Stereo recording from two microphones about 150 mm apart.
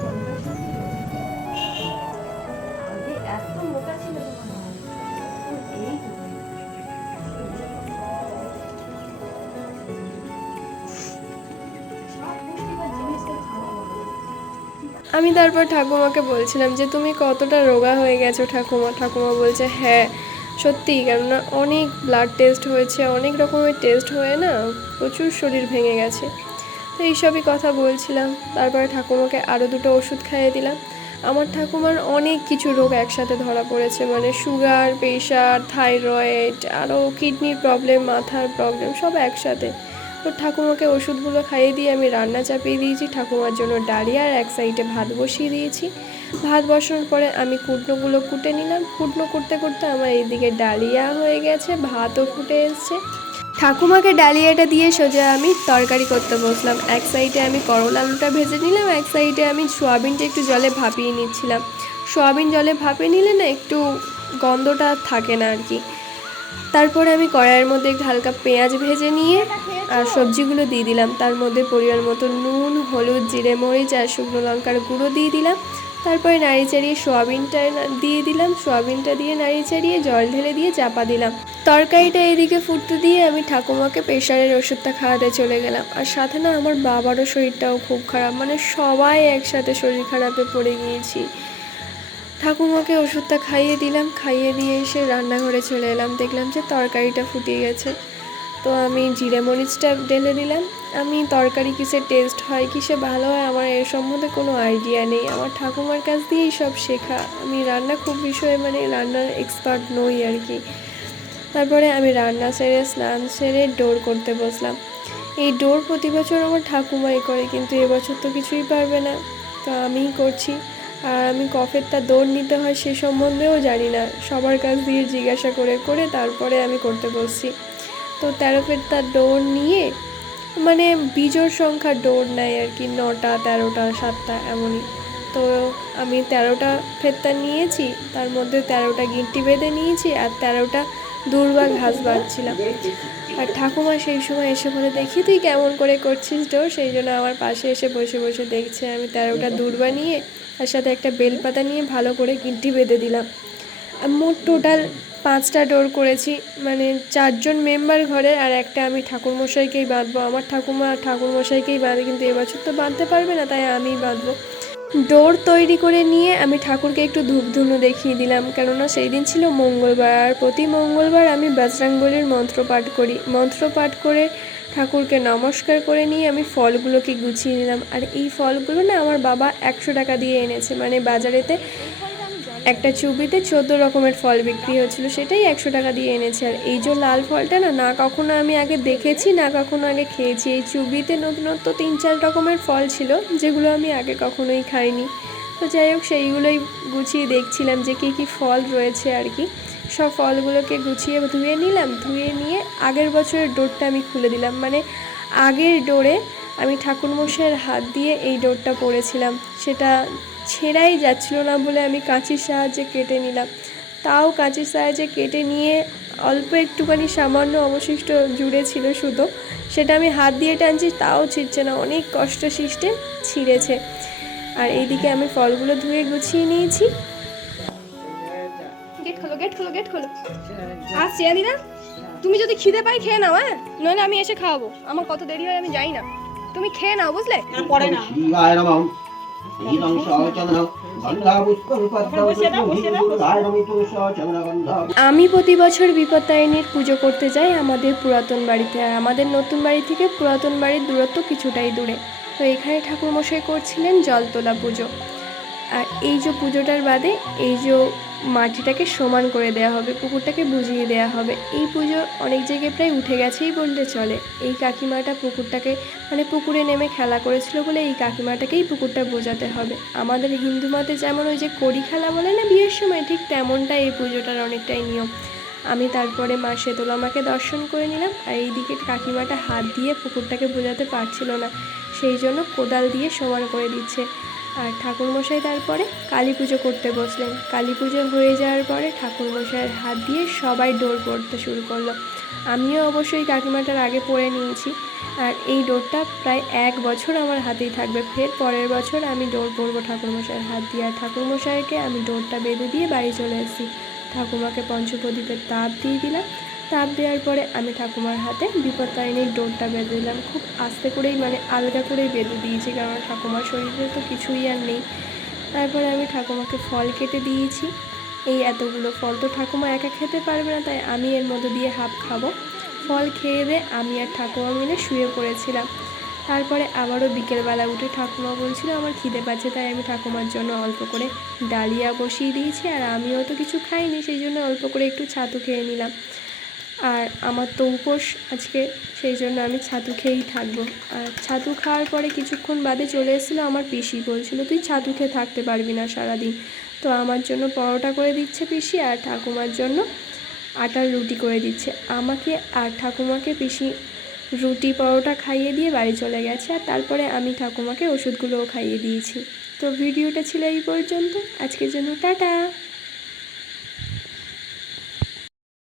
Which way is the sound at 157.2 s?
35° left (ahead or behind).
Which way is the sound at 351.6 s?
55° left (ahead or behind).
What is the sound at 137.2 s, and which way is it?
A woman's voice, 30° left (ahead or behind).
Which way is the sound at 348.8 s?
50° left (ahead or behind).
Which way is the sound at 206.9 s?
50° left (ahead or behind).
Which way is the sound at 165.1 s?
30° left (ahead or behind).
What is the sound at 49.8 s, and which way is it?
Speech, 25° left (ahead or behind).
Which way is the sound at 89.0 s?
30° left (ahead or behind).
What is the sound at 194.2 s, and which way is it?
Speech, 45° left (ahead or behind).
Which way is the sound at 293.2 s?
30° left (ahead or behind).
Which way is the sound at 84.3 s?
30° left (ahead or behind).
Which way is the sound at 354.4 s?
45° left (ahead or behind).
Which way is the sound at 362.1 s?
30° left (ahead or behind).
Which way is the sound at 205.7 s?
30° left (ahead or behind).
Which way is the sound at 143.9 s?
15° left (ahead or behind).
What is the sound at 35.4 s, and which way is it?
Speech, 25° left (ahead or behind).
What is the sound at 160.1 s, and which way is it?
Speech, 40° left (ahead or behind).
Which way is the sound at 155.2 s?
35° left (ahead or behind).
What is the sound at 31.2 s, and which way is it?
Speech, 35° left (ahead or behind).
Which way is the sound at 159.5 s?
15° left (ahead or behind).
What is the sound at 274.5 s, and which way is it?
Speech, 20° left (ahead or behind).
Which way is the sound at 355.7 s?
35° left (ahead or behind).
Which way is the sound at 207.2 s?
30° left (ahead or behind).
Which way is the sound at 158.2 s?
20° left (ahead or behind).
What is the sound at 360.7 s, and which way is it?
Speech, 55° left (ahead or behind).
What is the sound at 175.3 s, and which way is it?
Speech, 45° left (ahead or behind).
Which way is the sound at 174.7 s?
45° left (ahead or behind).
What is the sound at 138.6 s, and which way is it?
A woman's voice, 25° left (ahead or behind).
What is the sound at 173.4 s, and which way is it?
Speech, 30° left (ahead or behind).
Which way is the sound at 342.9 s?
45° left (ahead or behind).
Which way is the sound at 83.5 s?
45° left (ahead or behind).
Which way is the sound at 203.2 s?
15° left (ahead or behind).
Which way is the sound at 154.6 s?
15° left (ahead or behind).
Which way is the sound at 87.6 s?
40° left (ahead or behind).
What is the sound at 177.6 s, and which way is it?
Speech, 40° left (ahead or behind).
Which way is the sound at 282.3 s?
30° left (ahead or behind).